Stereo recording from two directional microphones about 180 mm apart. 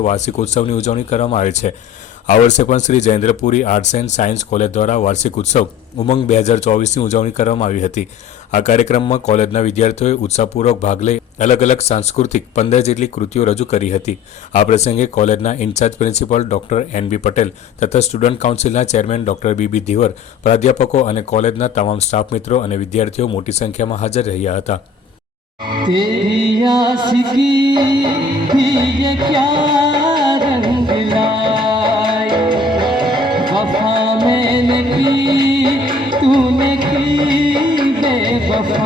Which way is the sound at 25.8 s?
25° right (ahead or behind).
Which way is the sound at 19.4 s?
40° left (ahead or behind).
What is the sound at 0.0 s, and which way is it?
A man's voice, 40° left (ahead or behind).